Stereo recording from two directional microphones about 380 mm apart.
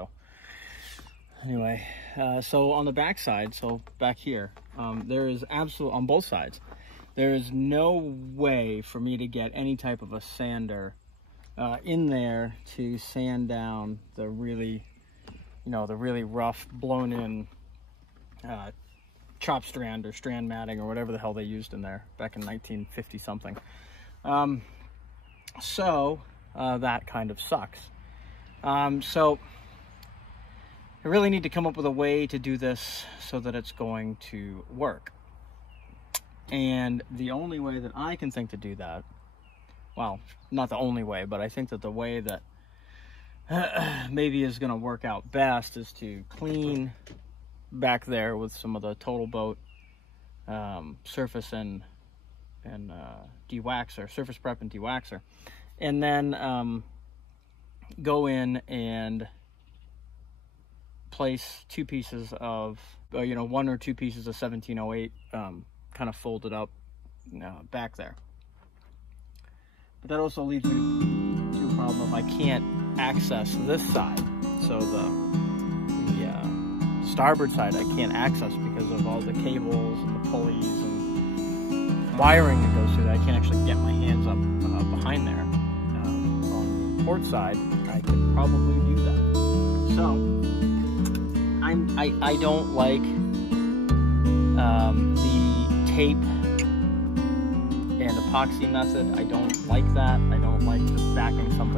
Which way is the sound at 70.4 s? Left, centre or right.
Centre.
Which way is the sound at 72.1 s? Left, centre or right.
Centre.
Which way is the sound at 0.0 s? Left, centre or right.
Centre.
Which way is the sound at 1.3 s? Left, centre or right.
Centre.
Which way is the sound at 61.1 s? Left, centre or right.
Centre.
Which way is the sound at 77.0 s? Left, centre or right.
Centre.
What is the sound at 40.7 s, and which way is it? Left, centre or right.
Speech, centre.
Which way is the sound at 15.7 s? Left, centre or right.
Centre.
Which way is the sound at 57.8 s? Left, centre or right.
Centre.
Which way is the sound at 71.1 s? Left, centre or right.
Centre.